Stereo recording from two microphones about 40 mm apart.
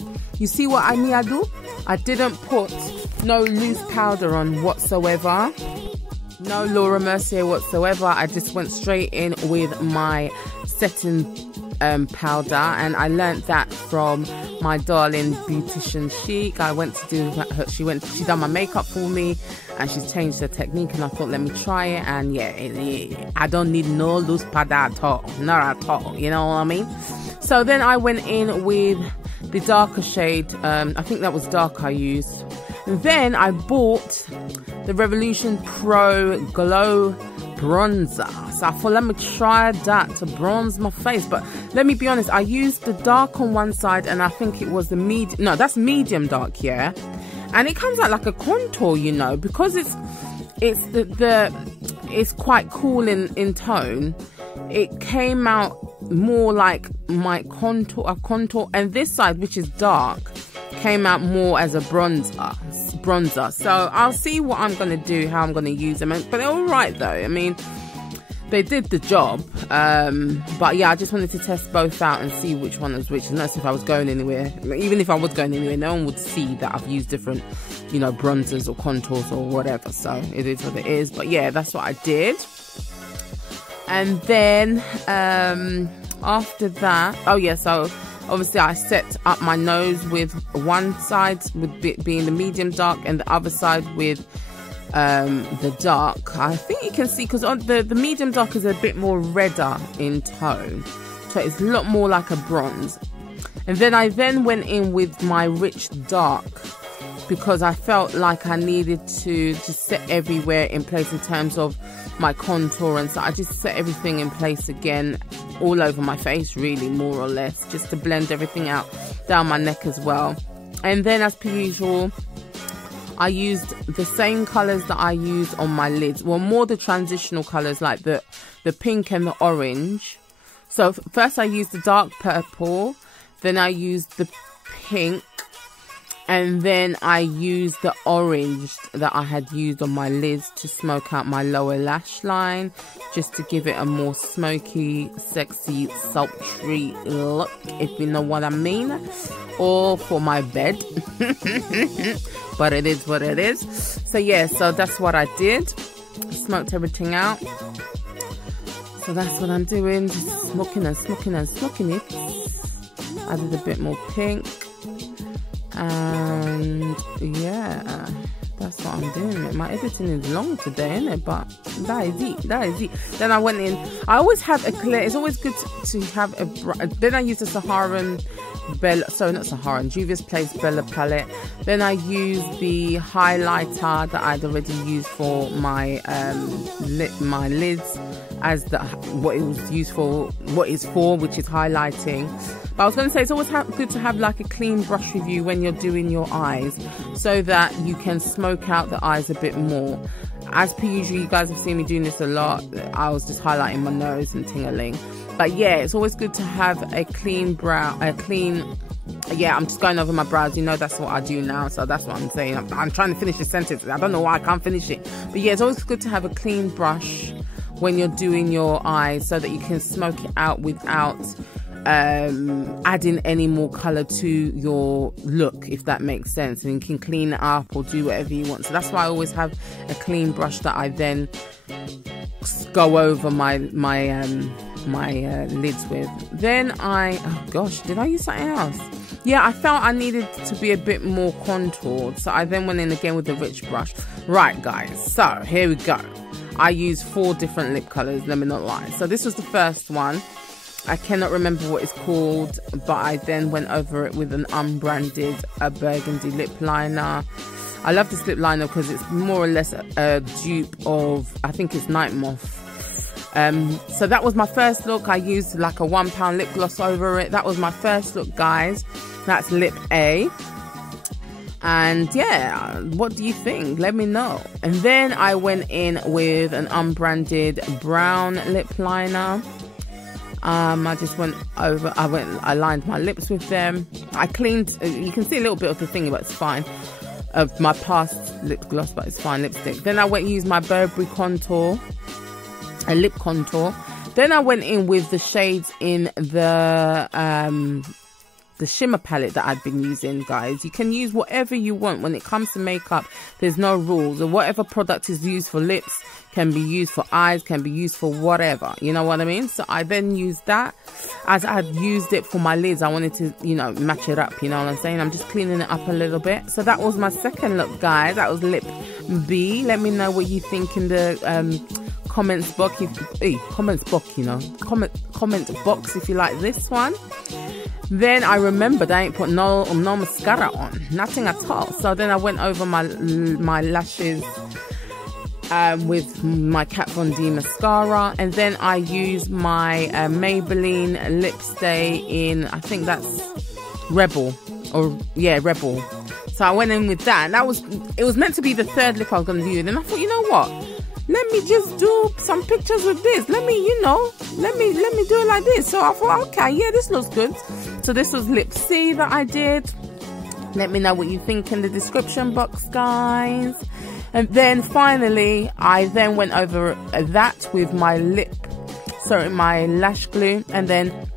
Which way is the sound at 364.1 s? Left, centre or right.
Left.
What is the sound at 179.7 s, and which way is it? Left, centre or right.
Speech, centre.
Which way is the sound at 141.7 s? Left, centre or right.
Centre.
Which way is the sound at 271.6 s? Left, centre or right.
Left.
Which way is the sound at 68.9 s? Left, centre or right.
Left.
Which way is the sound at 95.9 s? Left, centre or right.
Left.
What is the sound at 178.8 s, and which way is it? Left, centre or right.
Speech, left.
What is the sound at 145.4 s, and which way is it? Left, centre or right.
Speech, left.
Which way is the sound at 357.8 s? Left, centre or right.
Left.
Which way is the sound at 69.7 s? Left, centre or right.
Left.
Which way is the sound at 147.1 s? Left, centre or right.
Centre.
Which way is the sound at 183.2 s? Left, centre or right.
Centre.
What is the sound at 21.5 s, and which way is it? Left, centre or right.
Speech, left.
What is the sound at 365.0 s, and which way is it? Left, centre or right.
A woman's voice, left.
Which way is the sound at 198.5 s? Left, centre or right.
Left.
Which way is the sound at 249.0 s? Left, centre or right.
Left.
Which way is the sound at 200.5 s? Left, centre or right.
Left.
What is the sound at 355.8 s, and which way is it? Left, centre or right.
A woman's voice, left.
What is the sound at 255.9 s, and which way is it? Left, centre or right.
Speech, centre.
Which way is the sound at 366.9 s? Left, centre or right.
Left.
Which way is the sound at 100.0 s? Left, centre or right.
Left.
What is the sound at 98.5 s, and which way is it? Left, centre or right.
Speech, centre.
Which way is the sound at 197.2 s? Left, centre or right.
Centre.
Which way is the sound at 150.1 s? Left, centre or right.
Centre.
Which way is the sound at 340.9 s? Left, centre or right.
Centre.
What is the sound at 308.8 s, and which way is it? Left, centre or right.
Speech, left.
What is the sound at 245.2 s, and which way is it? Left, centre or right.
Speech, left.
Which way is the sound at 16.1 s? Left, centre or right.
Left.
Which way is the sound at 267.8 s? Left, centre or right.
Centre.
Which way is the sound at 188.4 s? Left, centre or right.
Left.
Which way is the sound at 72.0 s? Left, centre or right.
Centre.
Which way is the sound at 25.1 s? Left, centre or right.
Centre.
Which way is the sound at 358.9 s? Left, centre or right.
Left.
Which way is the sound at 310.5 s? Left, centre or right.
Left.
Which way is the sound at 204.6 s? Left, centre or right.
Left.